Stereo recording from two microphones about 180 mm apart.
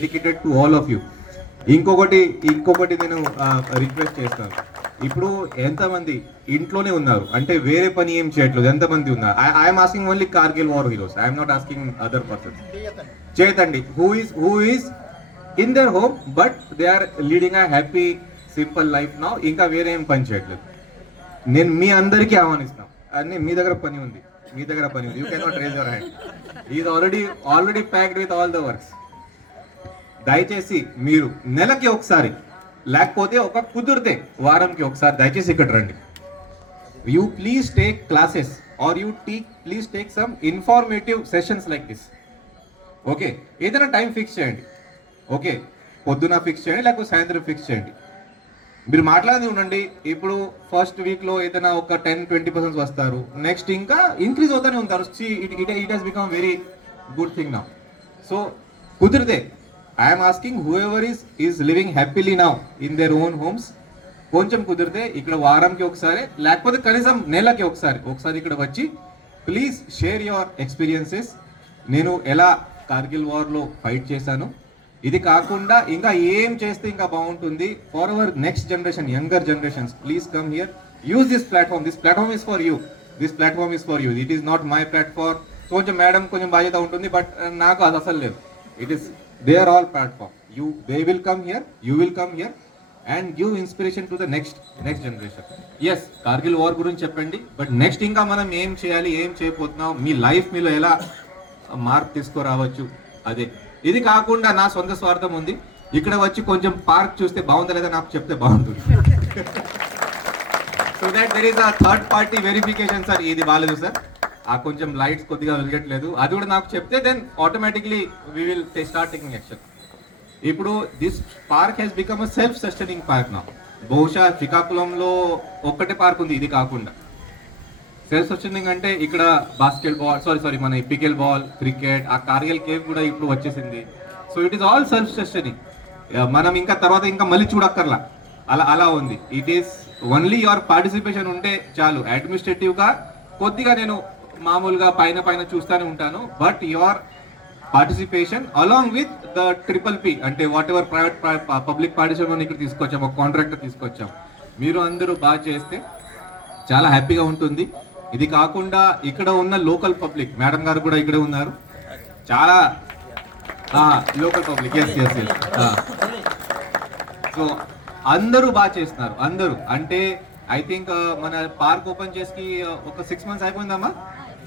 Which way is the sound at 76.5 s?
30° left (ahead or behind).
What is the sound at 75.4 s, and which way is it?
Speech, 65° right (ahead or behind).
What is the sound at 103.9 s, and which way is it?
A man's voice, 30° left (ahead or behind).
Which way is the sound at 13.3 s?
30° left (ahead or behind).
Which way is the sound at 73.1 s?
55° left (ahead or behind).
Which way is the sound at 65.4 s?
30° left (ahead or behind).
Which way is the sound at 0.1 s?
30° left (ahead or behind).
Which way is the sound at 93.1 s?
65° left (ahead or behind).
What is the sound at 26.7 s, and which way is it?
Speech, 30° left (ahead or behind).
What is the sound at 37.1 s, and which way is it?
Speech, 35° left (ahead or behind).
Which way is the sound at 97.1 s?
25° left (ahead or behind).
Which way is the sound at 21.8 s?
35° left (ahead or behind).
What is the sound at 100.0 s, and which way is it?
Speech, 30° left (ahead or behind).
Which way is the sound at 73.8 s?
30° left (ahead or behind).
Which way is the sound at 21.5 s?
35° left (ahead or behind).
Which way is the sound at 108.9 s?
10° left (ahead or behind).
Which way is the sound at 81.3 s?
30° left (ahead or behind).